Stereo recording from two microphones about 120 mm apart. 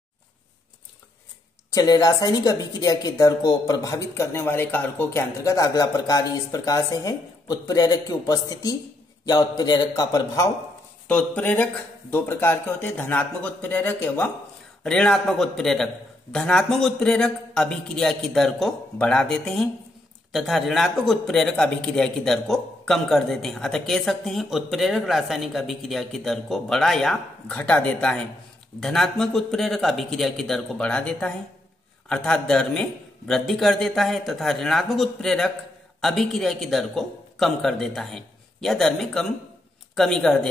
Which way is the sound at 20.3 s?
Centre (ahead or behind).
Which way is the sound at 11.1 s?
10° left (ahead or behind).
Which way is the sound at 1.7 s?
30° left (ahead or behind).